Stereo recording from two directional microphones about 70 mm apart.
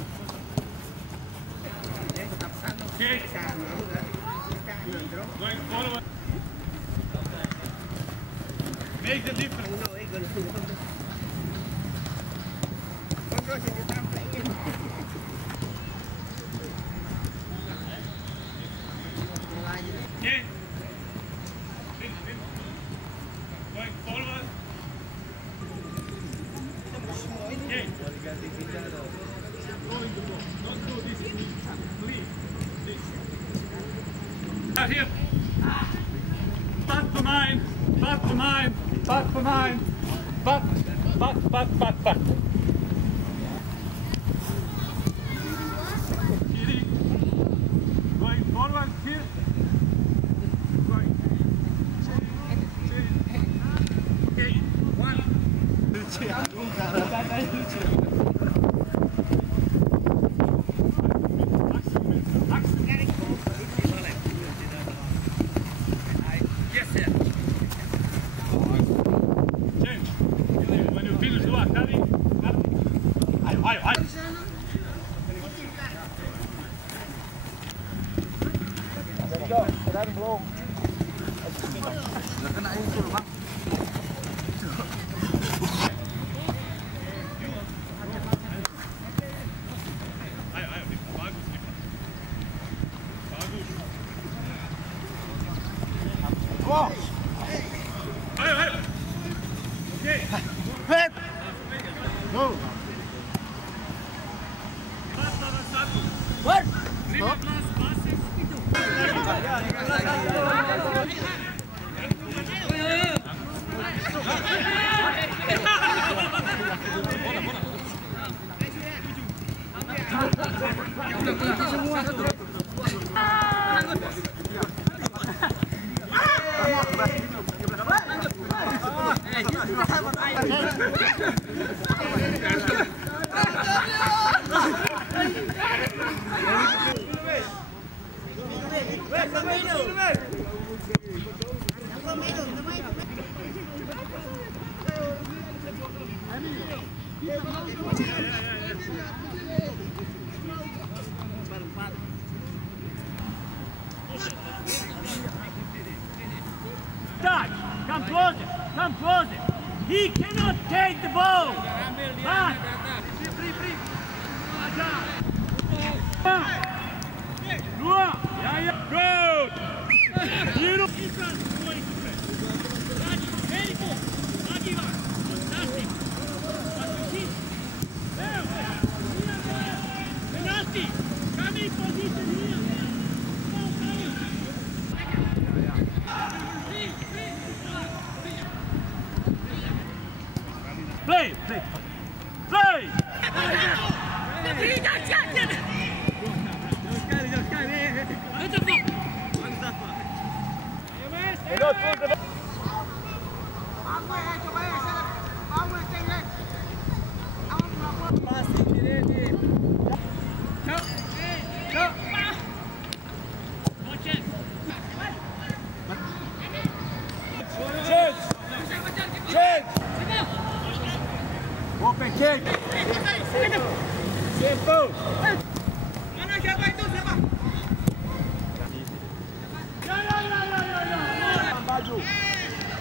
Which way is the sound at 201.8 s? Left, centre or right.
Right.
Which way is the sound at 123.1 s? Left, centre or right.
Left.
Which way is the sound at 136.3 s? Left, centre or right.
Left.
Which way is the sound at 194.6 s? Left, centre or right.
Right.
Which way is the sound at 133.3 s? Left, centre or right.
Centre.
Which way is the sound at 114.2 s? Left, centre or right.
Centre.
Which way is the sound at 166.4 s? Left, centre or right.
Centre.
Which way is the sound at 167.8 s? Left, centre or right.
Right.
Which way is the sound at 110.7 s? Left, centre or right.
Right.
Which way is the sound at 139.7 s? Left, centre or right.
Right.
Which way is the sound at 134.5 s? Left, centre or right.
Centre.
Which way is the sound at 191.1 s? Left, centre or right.
Centre.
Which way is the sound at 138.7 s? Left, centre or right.
Right.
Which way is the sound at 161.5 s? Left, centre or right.
Right.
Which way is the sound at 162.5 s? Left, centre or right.
Right.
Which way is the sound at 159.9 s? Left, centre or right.
Centre.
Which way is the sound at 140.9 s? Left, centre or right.
Left.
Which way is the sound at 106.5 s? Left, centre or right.
Centre.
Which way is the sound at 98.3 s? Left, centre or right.
Right.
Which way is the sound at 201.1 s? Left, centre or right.
Right.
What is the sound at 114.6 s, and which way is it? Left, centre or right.
Run, centre.